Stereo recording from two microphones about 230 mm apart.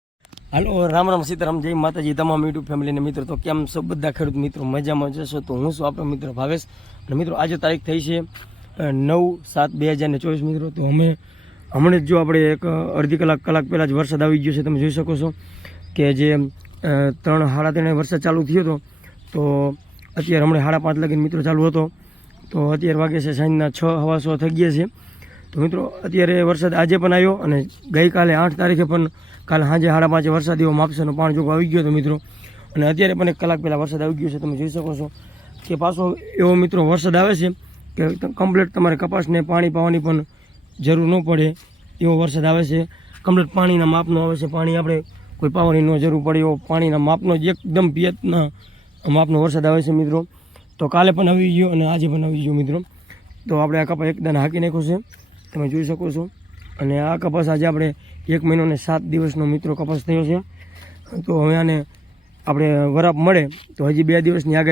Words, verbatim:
હાલો રામ રામ સીતારામ, જય માતાજી તમામ યુટ્યુબ ફેમિલીને મિત્રો. તો કેમ છો બધા ખેડૂત મિત્રો? મજામાં જશો? તો હું છું આપણો મિત્ર ભાવેશ. અને મિત્રો આજે તારીખ થઈ છે નવ સાત બે હજાર ને ચોવીસ મિત્રો. તો અમે હમણાં જ જો આપણે એક અડધી કલાક કલાક પહેલાં જ વરસાદ આવી ગયો છે. તમે જોઈ શકો છો કે જે ત્રણ સાડા ત્રણે વરસાદ ચાલુ થયો હતો. તો અત્યારે હમણાં સાડા પાંચ લગીને મિત્રો ચાલુ હતો. તો અત્યારે વાગે છે સાંજના છ હવા સો થઈ ગયા છે. તો મિત્રો અત્યારે વરસાદ આજે પણ આવ્યો અને ગઈકાલે આઠ તારીખે પણ કાલે સાંજે સાડા પાંચે વરસાદ એવો માપસરનો પાણી જોગો આવી ગયો હતો મિત્રો. અને અત્યારે પણ એક કલાક પહેલાં વરસાદ આવી ગયો છે. તમે જોઈ શકો છો કે પાછો એવો મિત્રો વરસાદ આવે છે કે કમ્પ્લીટ તમારે કપાસને પાણી પાવાની પણ જરૂર ન પડે એવો વરસાદ આવે છે. કમ્પ્લીટ પાણીના માપનો આવે છે. પાણી આપણે કોઈ પાવાની ન જરૂર પડે એવો પાણીના માપનો જ એકદમ પિયતના માપનો વરસાદ આવે છે મિત્રો. તો કાલે પણ આવી ગયો અને આજે પણ આવી ગયો મિત્રો. તો આપણે આ કપાસ એકદમ હાંકી નાખ્યો છે, તમે જોઈ શકો છો. અને આ કપાસ આજે આપણે એક મહિનો ને સાત દિવસનો મિત્રો કપાસ થયો છે. તો હવે આને આપણે વરાપ મળે તો હજી બે દિવસની આગળ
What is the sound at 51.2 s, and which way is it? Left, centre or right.
A man's voice, right.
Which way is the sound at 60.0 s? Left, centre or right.
Centre.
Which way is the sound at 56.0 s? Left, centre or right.
Centre.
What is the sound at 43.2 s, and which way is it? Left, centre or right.
A man's voice, right.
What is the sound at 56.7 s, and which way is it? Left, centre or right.
Speech, centre.